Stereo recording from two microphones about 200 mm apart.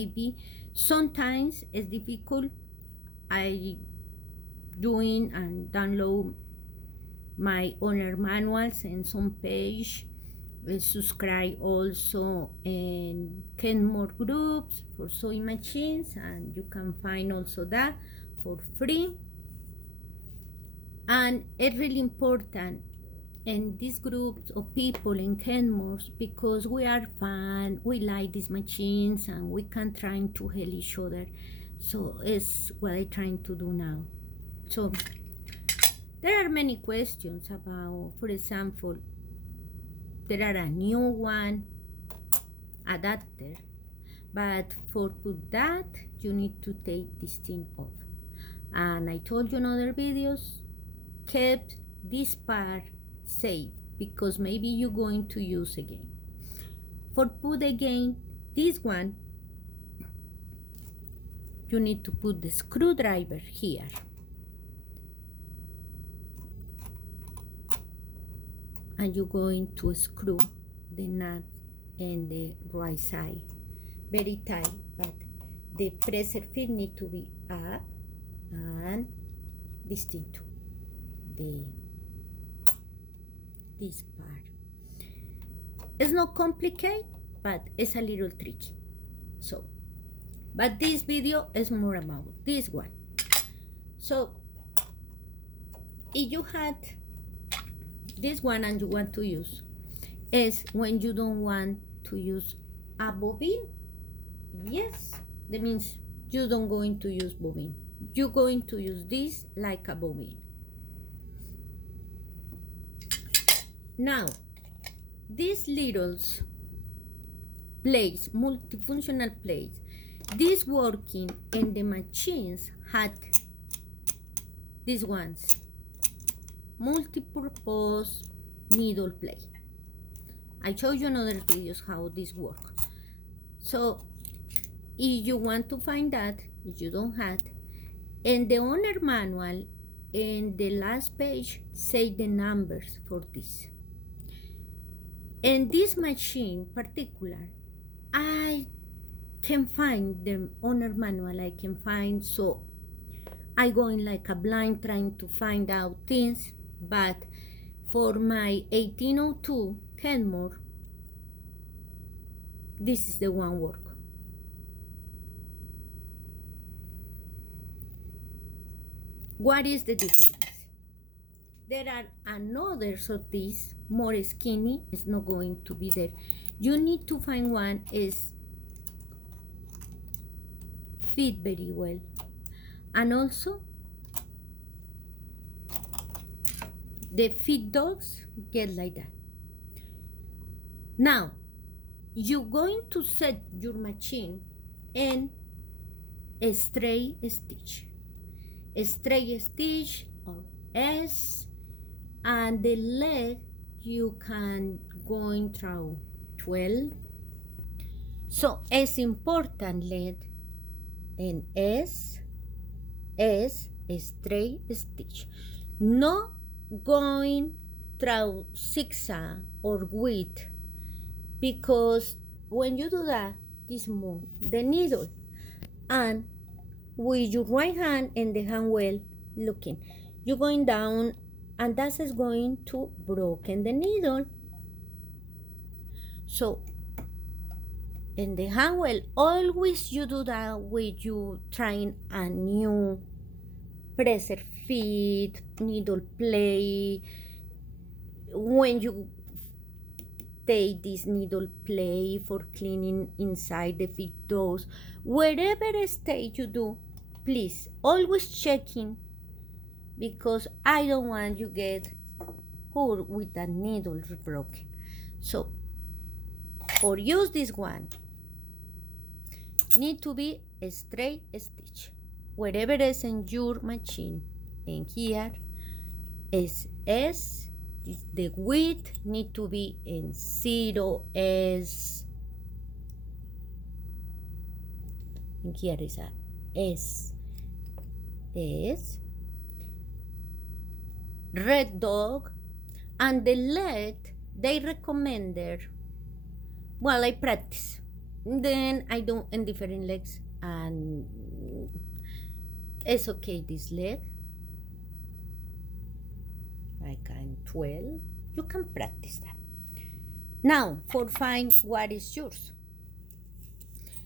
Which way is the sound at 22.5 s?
65° left (ahead or behind).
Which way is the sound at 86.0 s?
60° left (ahead or behind).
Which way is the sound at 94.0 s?
60° left (ahead or behind).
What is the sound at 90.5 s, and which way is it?
A woman's voice, 60° left (ahead or behind).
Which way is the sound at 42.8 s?
60° left (ahead or behind).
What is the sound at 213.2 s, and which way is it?
A woman's voice, centre (ahead or behind).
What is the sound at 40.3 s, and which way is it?
Speech, 60° left (ahead or behind).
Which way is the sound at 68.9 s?
60° left (ahead or behind).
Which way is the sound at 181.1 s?
60° left (ahead or behind).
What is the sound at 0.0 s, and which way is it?
Speech, 60° left (ahead or behind).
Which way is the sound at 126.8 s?
55° left (ahead or behind).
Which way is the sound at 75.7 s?
60° left (ahead or behind).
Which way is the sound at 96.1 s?
55° left (ahead or behind).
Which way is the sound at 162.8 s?
60° left (ahead or behind).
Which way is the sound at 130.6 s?
60° left (ahead or behind).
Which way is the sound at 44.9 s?
60° left (ahead or behind).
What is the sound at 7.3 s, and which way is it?
Speech, 60° left (ahead or behind).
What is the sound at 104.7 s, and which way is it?
A woman's voice, 65° left (ahead or behind).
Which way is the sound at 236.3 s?
10° right (ahead or behind).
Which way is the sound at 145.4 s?
60° left (ahead or behind).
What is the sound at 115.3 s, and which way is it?
A woman's voice, 60° left (ahead or behind).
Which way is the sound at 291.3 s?
Centre (ahead or behind).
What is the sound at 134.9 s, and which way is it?
Speech, 60° left (ahead or behind).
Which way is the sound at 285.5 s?
Centre (ahead or behind).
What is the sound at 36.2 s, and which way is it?
Speech, 60° left (ahead or behind).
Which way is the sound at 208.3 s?
5° right (ahead or behind).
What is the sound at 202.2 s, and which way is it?
A woman's voice, 60° left (ahead or behind).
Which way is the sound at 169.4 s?
60° left (ahead or behind).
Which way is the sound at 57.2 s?
60° left (ahead or behind).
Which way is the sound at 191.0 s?
60° left (ahead or behind).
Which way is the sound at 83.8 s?
55° left (ahead or behind).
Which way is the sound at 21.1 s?
60° left (ahead or behind).